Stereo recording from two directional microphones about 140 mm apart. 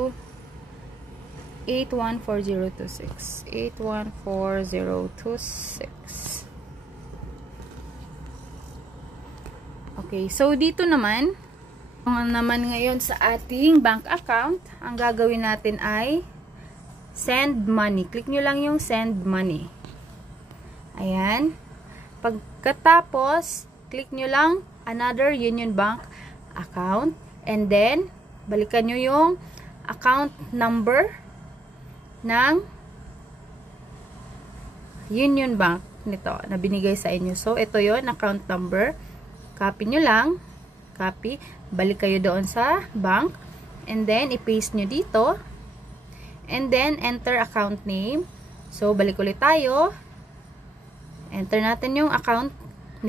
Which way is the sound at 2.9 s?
15° right (ahead or behind).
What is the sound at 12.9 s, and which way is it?
A woman's voice, 35° right (ahead or behind).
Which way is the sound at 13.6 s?
15° right (ahead or behind).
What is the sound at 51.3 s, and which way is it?
A woman's voice, 5° right (ahead or behind).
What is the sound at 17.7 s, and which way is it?
Speech, 10° left (ahead or behind).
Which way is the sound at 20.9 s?
15° right (ahead or behind).